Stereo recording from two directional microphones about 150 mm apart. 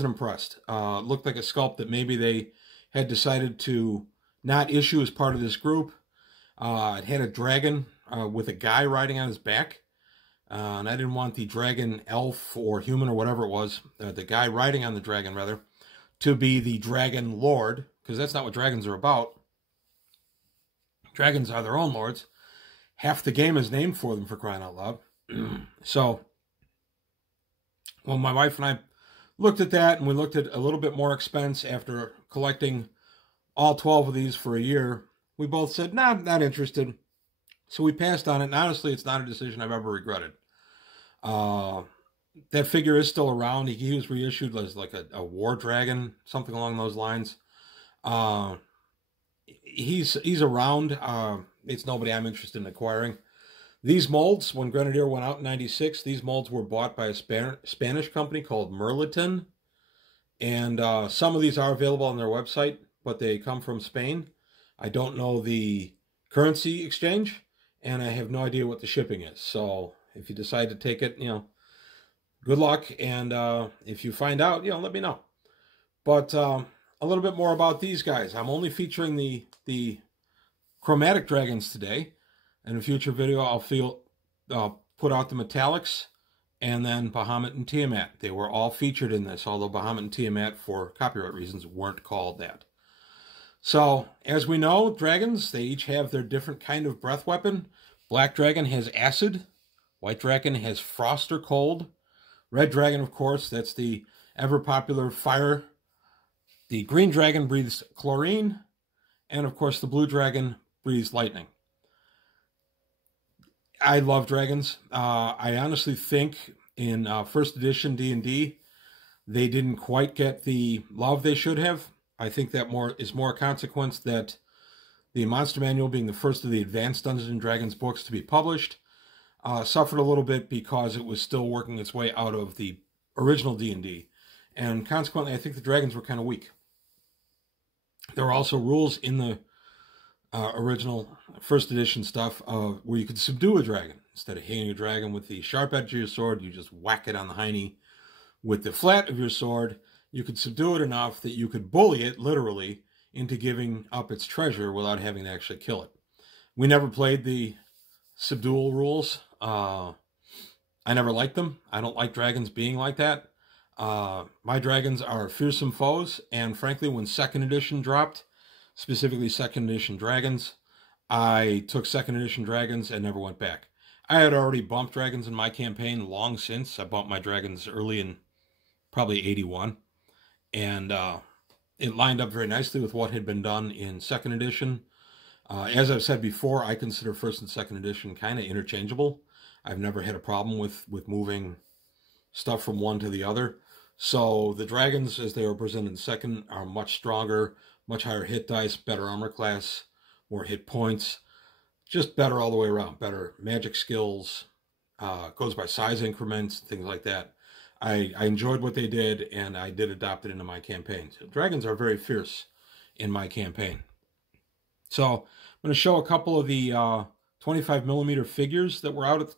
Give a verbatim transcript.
impressed. Uh, looked like a sculpt that maybe they had decided to not issue as part of this group. Uh, it had a dragon uh, with a guy riding on his back. Uh, and I didn't want the dragon elf or human or whatever it was, uh, the guy riding on the dragon rather, to be the dragon lord, because that's not what dragons are about. Dragons are their own lords. Half the game is named for them, for crying out loud. So, well, my wife and I looked at that, and we looked at a little bit more expense after collecting all twelve of these for a year. We both said, nah, not interested. So we passed on it, and honestly, it's not a decision I've ever regretted. Uh, that figure is still around. He, he was reissued as like a, a war dragon, something along those lines. Uh, he's he's around. Uh, it's nobody I'm interested in acquiring. These molds, when Grenadier went out in ninety-six, these molds were bought by a Span Spanish company called Merliton. And uh, some of these are available on their website, but they come from Spain. I don't know the currency exchange, and I have no idea what the shipping is. So if you decide to take it, you know, good luck. And uh, if you find out, you know, let me know. But uh, a little bit more about these guys. I'm only featuring the, the chromatic dragons today. In a future video, I'll feel, uh, put out the metallics and then Bahamut and Tiamat. They were all featured in this, although Bahamut and Tiamat, for copyright reasons, weren't called that. So, as we know, dragons, they each have their different kind of breath weapon. Black dragon has acid. White dragon has frost or cold. Red dragon, of course, that's the ever-popular fire. The green dragon breathes chlorine. And, of course, the blue dragon breathes lightning. I love dragons. Uh, I honestly think in uh, first edition D and D, they didn't quite get the love they should have. I think that more is more a consequence that the Monster Manual, being the first of the advanced Dungeons and Dragons books to be published, uh, suffered a little bit because it was still working its way out of the original D and D. And consequently, I think the dragons were kind of weak. There were also rules in the uh, original first edition stuff uh, where you could subdue a dragon. Instead of hitting a dragon with the sharp edge of your sword, you just whack it on the hiney with the flat of your sword. You could subdue it enough that you could bully it, literally, into giving up its treasure without having to actually kill it. We never played the subdual rules. Uh, I never liked them. I don't like dragons being like that. Uh, my dragons are fearsome foes, and frankly, when second edition dropped, specifically second edition dragons, I took second edition dragons and never went back. I had already bumped dragons in my campaign long since. I bumped my dragons early in probably eighty-one. And uh, it lined up very nicely with what had been done in second edition. Uh, as I've said before, I consider first and second edition kind of interchangeable. I've never had a problem with, with moving stuff from one to the other. So the dragons, as they were presented in second, are much stronger, much higher hit dice, better armor class, more hit points. Just better all the way around. Better magic skills, uh, goes by size increments, things like that. I, I enjoyed what they did, and I did adopt it into my campaign. So dragons are very fierce in my campaign. So I'm going to show a couple of the uh, twenty-five millimeter figures that were out at the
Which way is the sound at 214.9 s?
40° right (ahead or behind).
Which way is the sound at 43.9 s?
40° right (ahead or behind).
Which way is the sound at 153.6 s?
30° right (ahead or behind).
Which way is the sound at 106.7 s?
40° right (ahead or behind).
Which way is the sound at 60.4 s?
30° right (ahead or behind).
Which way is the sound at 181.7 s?
45° right (ahead or behind).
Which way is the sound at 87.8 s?
30° right (ahead or behind).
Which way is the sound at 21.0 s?
40° right (ahead or behind).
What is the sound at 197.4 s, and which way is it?
Speech, 30° right (ahead or behind).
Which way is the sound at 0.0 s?
20° right (ahead or behind).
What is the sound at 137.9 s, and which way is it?
Speech, 35° right (ahead or behind).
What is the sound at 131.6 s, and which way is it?
Speech, 35° right (ahead or behind).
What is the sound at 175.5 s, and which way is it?
Speech, 40° right (ahead or behind).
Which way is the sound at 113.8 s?
30° right (ahead or behind).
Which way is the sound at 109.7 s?
35° right (ahead or behind).